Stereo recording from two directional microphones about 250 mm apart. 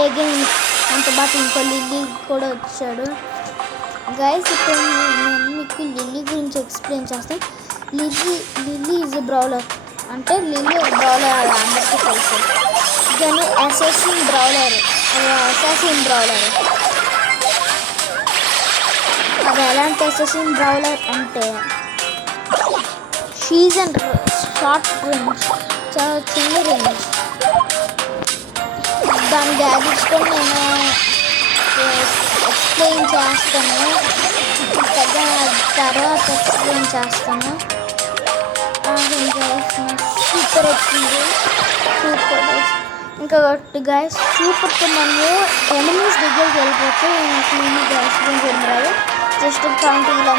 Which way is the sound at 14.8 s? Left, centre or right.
Right.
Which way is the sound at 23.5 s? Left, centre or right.
Centre.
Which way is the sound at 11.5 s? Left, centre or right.
Right.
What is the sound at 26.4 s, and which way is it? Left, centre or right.
A child's voice, right.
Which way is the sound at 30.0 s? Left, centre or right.
Right.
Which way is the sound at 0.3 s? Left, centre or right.
Right.